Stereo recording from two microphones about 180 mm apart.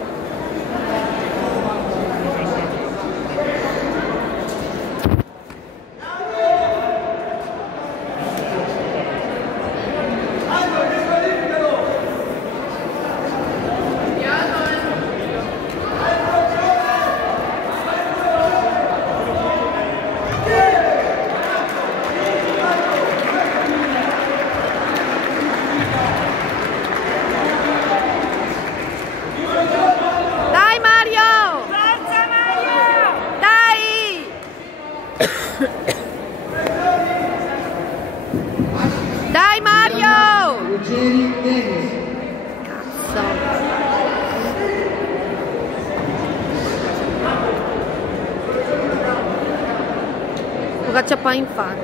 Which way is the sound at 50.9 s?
5° right (ahead or behind).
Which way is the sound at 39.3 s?
5° right (ahead or behind).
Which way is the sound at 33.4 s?
10° right (ahead or behind).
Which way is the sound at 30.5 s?
5° right (ahead or behind).